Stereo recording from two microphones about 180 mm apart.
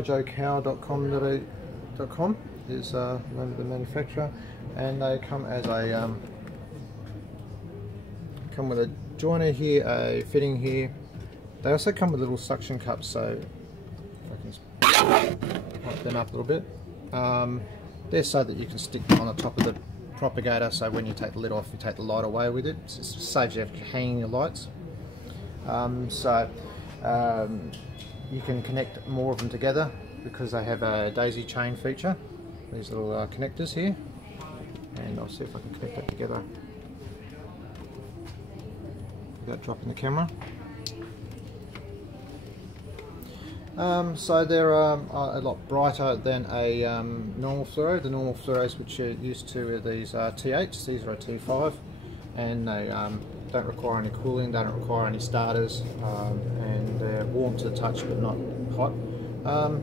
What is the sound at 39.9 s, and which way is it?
Speech, 35° right (ahead or behind).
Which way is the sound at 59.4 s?
25° right (ahead or behind).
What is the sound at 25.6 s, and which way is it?
Speech, 25° right (ahead or behind).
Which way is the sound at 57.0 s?
30° right (ahead or behind).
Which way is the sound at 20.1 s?
35° right (ahead or behind).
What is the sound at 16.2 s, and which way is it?
Speech, 30° right (ahead or behind).